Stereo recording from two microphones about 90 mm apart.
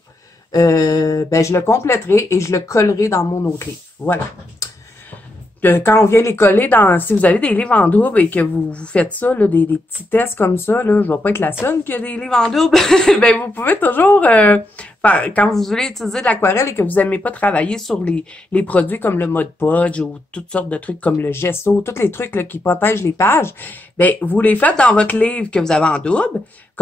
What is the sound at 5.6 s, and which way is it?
A woman's voice, 25° left (ahead or behind).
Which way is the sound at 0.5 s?
40° left (ahead or behind).